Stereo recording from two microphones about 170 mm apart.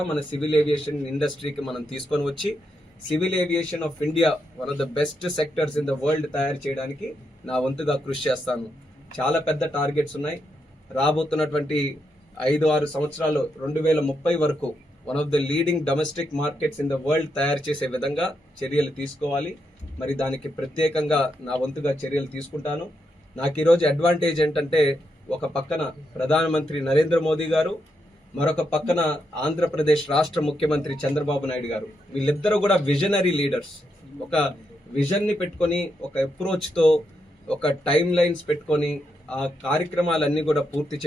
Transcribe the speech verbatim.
మన civil aviation ఇండస్ట్రీకి మనం తీసుకొని వచ్చి civil aviation of India one of the best sectors in the world తయారు చేయడానికి నా వంతుగా కృషి చేస్తాను. చాలా పెద్ద టార్గెట్స్ ఉన్నాయి. రాబోతున్నటువంటి ఐదు ఆరు సంవత్సరాలు రెండు వేల ముప్పై వరకు one of the leading domestic markets in the world తయారు చేసే విధంగా చర్యలు తీసుకోవాలి. మరి దానికి ప్రత్యేకంగా నా వంతుగా చర్యలు తీసుకుంటాను. నాకు ఈరోజు అడ్వాంటేజ్ ఏంటంటే, ఒక పక్కన ప్రధానమంత్రి నరేంద్ర మోదీ గారు, మరొక పక్కన ఆంధ్రప్రదేశ్ రాష్ట్ర ముఖ్యమంత్రి చంద్రబాబు నాయుడు గారు. వీళ్ళిద్దరూ కూడా విజనరీ లీడర్స్. ఒక విజన్ ని పెట్టుకొని, ఒక అప్రోచ్ తో, ఒక టైం లైన్స్ పెట్టుకొని ఆ కార్యక్రమాలన్నీ కూడా పూర్తి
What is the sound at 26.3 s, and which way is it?
Speech, 5° left (ahead or behind).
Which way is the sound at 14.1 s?
5° left (ahead or behind).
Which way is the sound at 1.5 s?
Centre (ahead or behind).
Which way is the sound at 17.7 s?
5° left (ahead or behind).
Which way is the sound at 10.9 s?
5° left (ahead or behind).